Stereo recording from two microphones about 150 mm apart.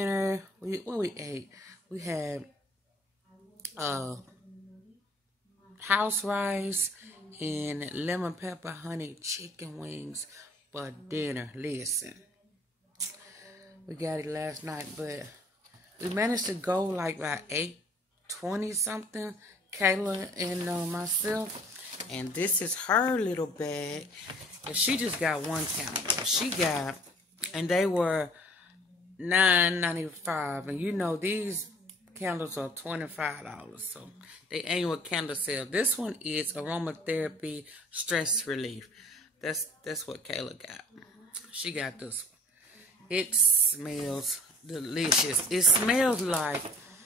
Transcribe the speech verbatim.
dinner. We what we ate? We had uh house rice and lemon pepper honey chicken wings for dinner. Listen, we got it last night, but we managed to go like by eight twenty something. Kayla and uh, myself, and this is her little bag, and she just got one candle. She got, and they were nine ninety-five, and you know these candles are twenty-five dollars, so the annual candle sale. This one is aromatherapy stress relief. That's that's what Kayla got. She got this one. It smells delicious. It smells like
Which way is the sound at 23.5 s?
20° left (ahead or behind).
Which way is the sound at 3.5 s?
20° right (ahead or behind).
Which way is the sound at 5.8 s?
15° right (ahead or behind).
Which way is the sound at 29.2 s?
10° right (ahead or behind).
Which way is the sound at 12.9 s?
20° right (ahead or behind).